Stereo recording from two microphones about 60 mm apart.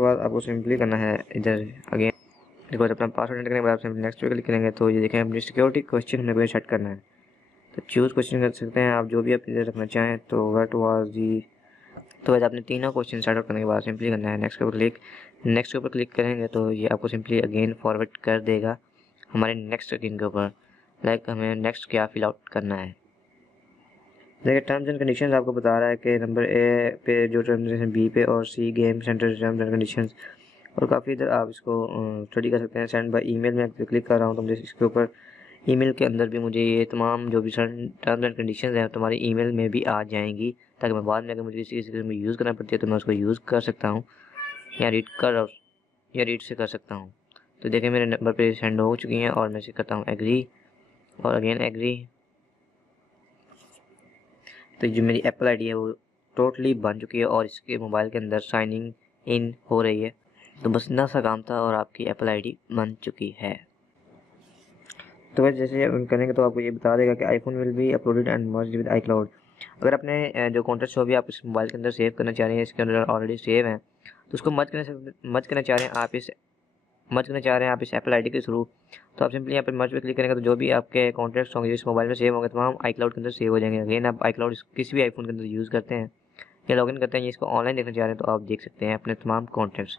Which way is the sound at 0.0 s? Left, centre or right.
Left.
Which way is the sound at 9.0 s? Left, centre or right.
Left.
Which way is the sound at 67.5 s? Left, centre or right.
Left.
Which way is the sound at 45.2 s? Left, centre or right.
Left.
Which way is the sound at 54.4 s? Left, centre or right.
Left.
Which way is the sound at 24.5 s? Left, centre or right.
Centre.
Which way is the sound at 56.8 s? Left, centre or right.
Left.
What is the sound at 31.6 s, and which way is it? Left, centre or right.
Speech, left.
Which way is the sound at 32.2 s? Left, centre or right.
Centre.